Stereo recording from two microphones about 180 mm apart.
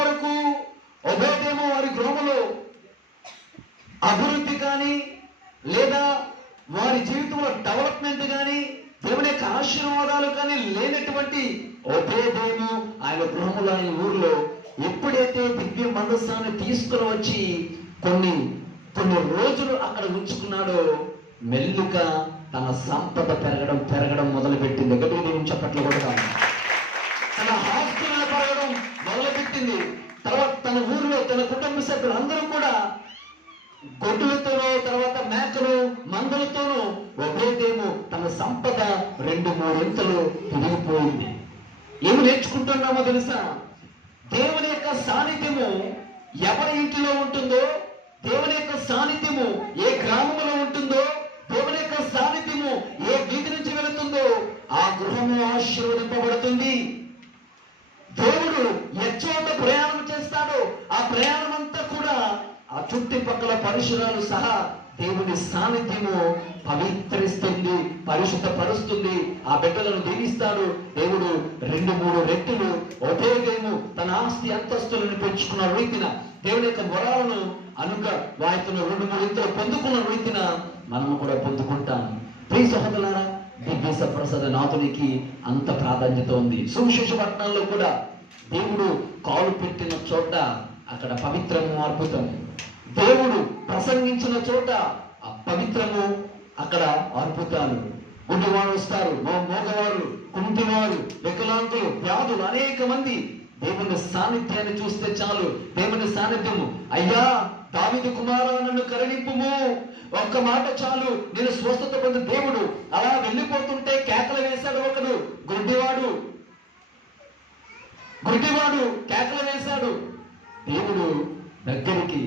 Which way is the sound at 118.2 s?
25° right (ahead or behind).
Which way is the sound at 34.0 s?
25° right (ahead or behind).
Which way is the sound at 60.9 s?
25° right (ahead or behind).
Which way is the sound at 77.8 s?
25° right (ahead or behind).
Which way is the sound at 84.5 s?
25° right (ahead or behind).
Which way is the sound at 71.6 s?
25° right (ahead or behind).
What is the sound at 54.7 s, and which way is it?
A man's voice, 20° right (ahead or behind).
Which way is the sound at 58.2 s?
20° right (ahead or behind).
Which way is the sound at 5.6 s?
20° right (ahead or behind).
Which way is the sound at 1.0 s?
20° right (ahead or behind).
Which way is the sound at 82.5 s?
25° right (ahead or behind).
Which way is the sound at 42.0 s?
25° right (ahead or behind).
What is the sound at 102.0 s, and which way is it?
A man's voice, 25° right (ahead or behind).